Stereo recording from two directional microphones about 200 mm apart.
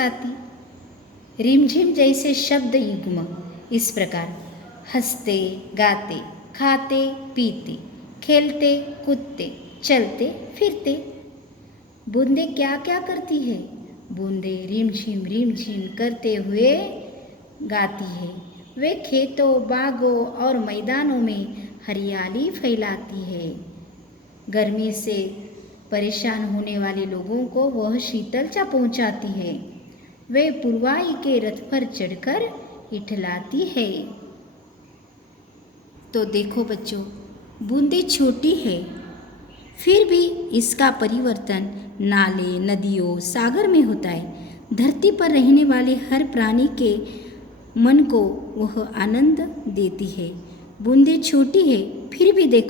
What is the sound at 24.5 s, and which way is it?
A woman's voice, 50° left (ahead or behind).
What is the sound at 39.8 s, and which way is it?
A woman's voice, 55° left (ahead or behind).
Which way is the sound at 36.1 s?
45° left (ahead or behind).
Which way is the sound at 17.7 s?
50° left (ahead or behind).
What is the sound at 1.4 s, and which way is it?
A woman's voice, 45° left (ahead or behind).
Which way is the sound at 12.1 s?
45° left (ahead or behind).